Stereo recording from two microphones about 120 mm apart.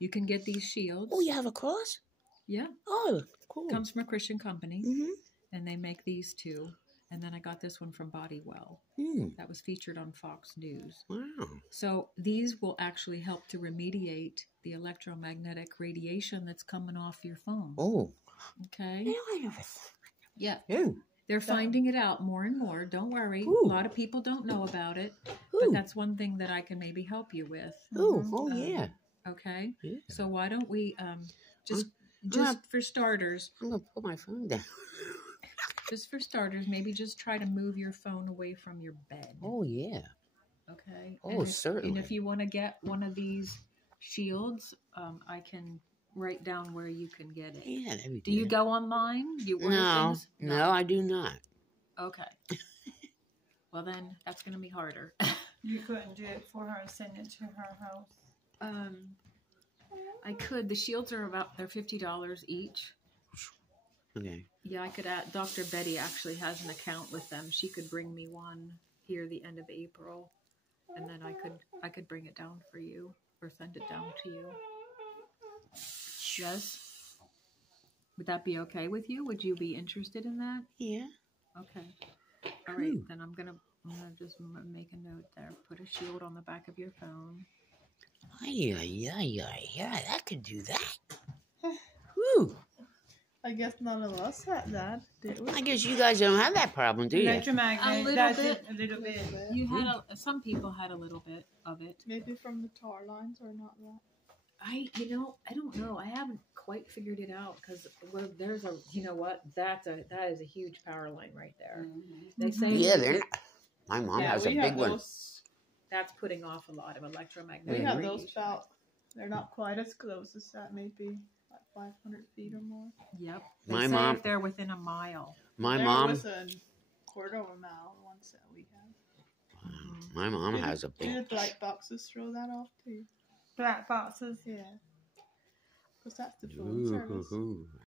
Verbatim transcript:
You can get these shields. Oh, you have a cross? Yeah. Oh, cool. Comes from a Christian company, mm-hmm. and they make these two. And then I got this one from Body Well. Mm. That was featured on Fox News. Wow. So these will actually help to remediate the electromagnetic radiation that's coming off your phone. Oh. Okay. Yeah. Ew. They're finding it out more and more. Don't worry. Ooh. A lot of people don't know about it. Ooh. But that's one thing that I can maybe help you with. Oh, mm-hmm. oh um, yeah. Okay. Yeah. So why don't we um just I'm, just I'm, for starters. I'm gonna put my phone down. Just for starters, maybe just try to move your phone away from your bed. Oh, yeah. Okay. Oh, and if, certainly. And if you want to get one of these shields, um, I can write down where you can get it. Yeah, that'd be good. Do you go online? You order no, things? No, no, I do not. Okay. Well, then that's going to be harder. You couldn't do it for her and send it to her house? Um, I could. The shields are about, they're fifty dollars each. Okay. Yeah, I could add, Doctor Betty actually has an account with them. She could bring me one here the end of April, and then I could I could bring it down for you or send it down to you. Yes? Would that be okay with you? Would you be interested in that? Yeah. Okay. All right, Ooh. then I'm gonna I'm gonna just make a note there. Put a shield on the back of your phone. Yeah, yeah, yeah, yeah. That could do that. Whew. I guess none of us had that, did we? I guess you guys don't have that problem, do you? Electromagnet. A little That's bit. A little bit. You had a, some people had a little bit of it. Maybe from the tar lines or not that. I, you know, I don't know. I haven't quite figured it out because well, there's a, you know what? That's a that is a huge power line right there. Mm-hmm. They say. Yeah, they're not. My mom yeah, has a big one. Those, that's putting off a lot of electromagnetic. We have radiation. Those about. They're not quite as close as that, maybe. five hundred feet or more. Yep. They my mom. If they're within a mile. My there mom. was a quarter of a mile once that we had. Wow. My mom did has a big. Did the black boxes throw that off too? Black boxes, yeah. Because that's the phone service.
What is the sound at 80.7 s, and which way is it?
Speech, 10° left (ahead or behind).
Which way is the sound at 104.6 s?
40° left (ahead or behind).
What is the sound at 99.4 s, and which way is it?
Speech, 45° left (ahead or behind).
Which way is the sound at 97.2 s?
15° right (ahead or behind).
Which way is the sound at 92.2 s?
15° left (ahead or behind).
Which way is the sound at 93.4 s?
35° left (ahead or behind).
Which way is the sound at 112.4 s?
40° left (ahead or behind).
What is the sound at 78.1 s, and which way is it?
Speech, 35° left (ahead or behind).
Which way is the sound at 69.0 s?
10° left (ahead or behind).